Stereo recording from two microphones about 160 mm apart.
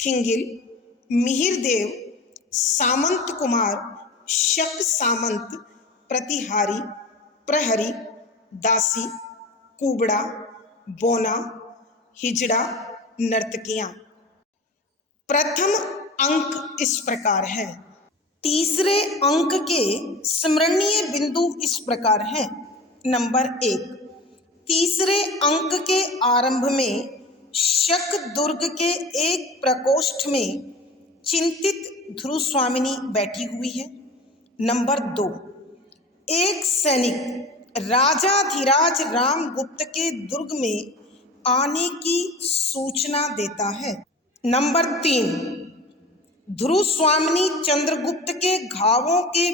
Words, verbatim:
किंगिल, मिहिरदेव, सामंत कुमार, शक सामंत, प्रतिहारी, प्रहरी, दासी, कुबड़ा, बोना, हिजड़ा, नर्तकियां। प्रथम अंक इस प्रकार है। तीसरे अंक के स्मरणीय बिंदु इस प्रकार हैं। नंबर एक, तीसरे अंक के आरंभ में शक दुर्ग के एक प्रकोष्ठ में चिंतित ध्रुव स्वामिनी बैठी हुई है। नंबर दो, एक सैनिक राजाधिराज रामगुप्त के दुर्ग में आने की सूचना देता है। नंबर तीन, ध्रुव स्वामिनी चंद्रगुप्त के घावों के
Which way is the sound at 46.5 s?
40° left (ahead or behind).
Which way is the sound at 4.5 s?
50° left (ahead or behind).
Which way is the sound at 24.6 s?
35° left (ahead or behind).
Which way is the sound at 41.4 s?
40° left (ahead or behind).